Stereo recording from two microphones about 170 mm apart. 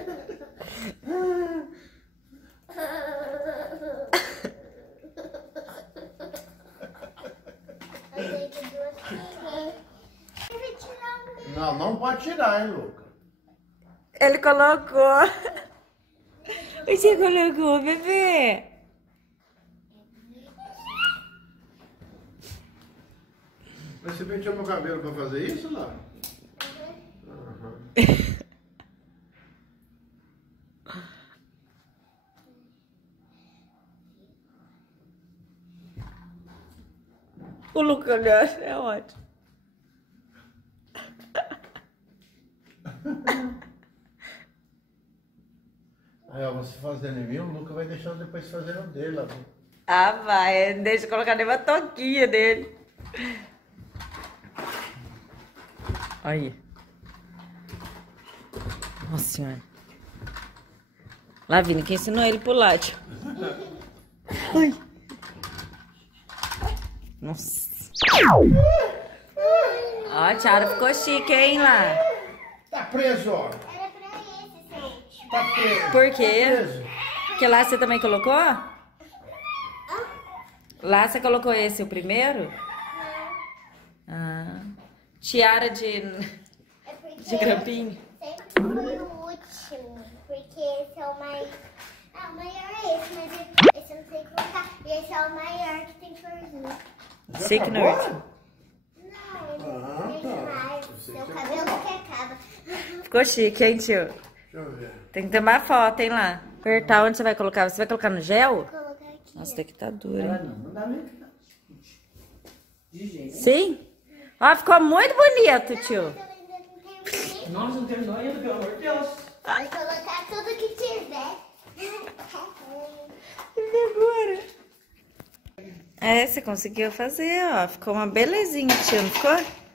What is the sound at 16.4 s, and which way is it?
Speech, 40° right (ahead or behind).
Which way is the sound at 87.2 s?
35° left (ahead or behind).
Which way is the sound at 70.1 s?
30° left (ahead or behind).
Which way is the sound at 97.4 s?
15° right (ahead or behind).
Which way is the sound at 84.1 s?
25° left (ahead or behind).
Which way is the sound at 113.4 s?
20° right (ahead or behind).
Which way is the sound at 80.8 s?
25° left (ahead or behind).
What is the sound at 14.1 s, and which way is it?
A woman's voice, 20° right (ahead or behind).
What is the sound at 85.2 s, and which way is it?
A woman's voice, 35° left (ahead or behind).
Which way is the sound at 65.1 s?
15° right (ahead or behind).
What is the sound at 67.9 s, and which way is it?
Music, centre (ahead or behind).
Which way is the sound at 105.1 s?
10° right (ahead or behind).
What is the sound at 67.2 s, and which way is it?
Speech, 15° right (ahead or behind).